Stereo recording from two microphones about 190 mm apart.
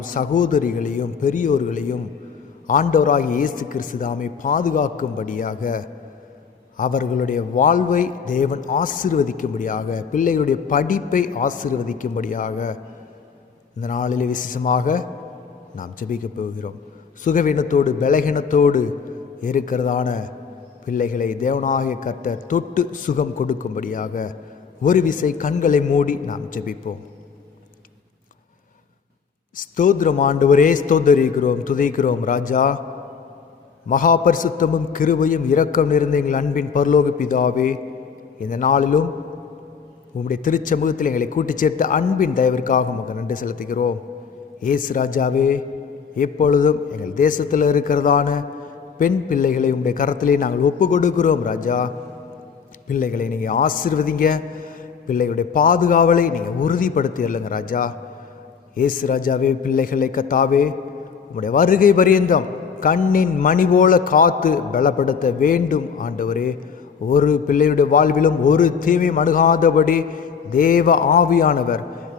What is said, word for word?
சகோதரிகளையும் பெரியோர்களையும் ஆண்டவராகிய இயேசு கிறிஸ்து தாமே பாதுகாக்கும்படியாக, அவர்களுடைய வாழ்வை தேவன் ஆசீர்வதிக்கும்படியாக, பிள்ளைகளுடைய படிப்பை ஆசீர்வதிக்கும்படியாக இந்த நாளிலே விசேஷமாக நாம் ஜெபிக்கப் போகிறோம். சுகவீனத்தோடு பலகீனத்தோடு இருக்கிறதான பிள்ளைகளை தேவனாகிய கர்த்தர் தொட்டு சுகம் கொடுக்கும்படியாக ஒரு விசை கண்களை மூடி நாம் ஜெபிப்போம். ஸ்தோத்திரம் ஆண்டவரே, ஸ்தோத்தரிக்கிறோம், துதிக்கிறோம் ராஜா. மகா பரிசுத்தமும் கிருபையும் இரக்கம் நிறைந்த எங்கள் அன்பின் பரலோக பிதாவே, இந்த நாளிலும் உம்முடைய திருச்சமூகத்தில் எங்களை கூட்டிச் சேர்த்த அன்பின் தயவிற்காக உமக்கு நன்றி செலுத்துகிறோம். ஏசு ராஜாவே, எப்பொழுதும் எங்கள் தேசத்தில் இருக்கிறதான பெண் பிள்ளைகளை உம்முடைய கரத்திலே நாங்கள் ஒப்பு கொடுக்கிறோம் ராஜா. பிள்ளைகளை நீங்கள் ஆசீர்வதிங்க, பிள்ளைகளுடைய பாதுகாவலை நீங்கள் உறுதிப்படுத்தி இல்லைங்க ராஜா. ஏசு ராஜாவே, பிள்ளைகளை கத்தாவே உம்முடைய வருகை பரியந்தம் கண்ணின் மணி போல காத்து பலப்படுத்த வேண்டும் ஆண்டவரே. ஒரு பிள்ளையுடைய வாழ்விலும் ஒரு தீமையும் அணுகாதபடி தேவ ஆவியானவர்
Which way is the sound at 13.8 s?
45° left (ahead or behind).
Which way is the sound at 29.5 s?
45° left (ahead or behind).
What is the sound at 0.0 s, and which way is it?
A man's voice, 45° left (ahead or behind).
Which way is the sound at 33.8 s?
45° left (ahead or behind).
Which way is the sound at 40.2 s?
45° left (ahead or behind).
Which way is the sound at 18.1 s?
45° left (ahead or behind).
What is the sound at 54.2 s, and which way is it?
A man's voice, 45° left (ahead or behind).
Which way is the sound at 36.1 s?
45° left (ahead or behind).